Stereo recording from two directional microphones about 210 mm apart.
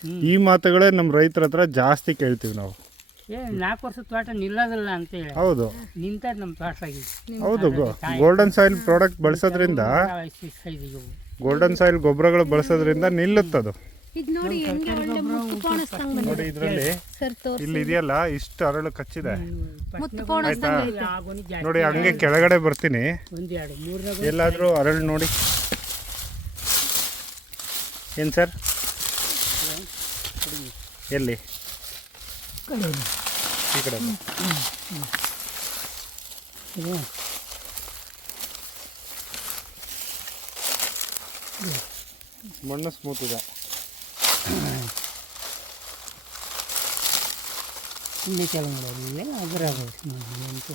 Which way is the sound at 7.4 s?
20° right (ahead or behind).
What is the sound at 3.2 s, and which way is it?
A man's voice, 5° right (ahead or behind).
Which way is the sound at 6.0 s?
5° right (ahead or behind).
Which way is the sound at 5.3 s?
20° right (ahead or behind).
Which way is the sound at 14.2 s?
45° left (ahead or behind).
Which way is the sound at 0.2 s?
25° right (ahead or behind).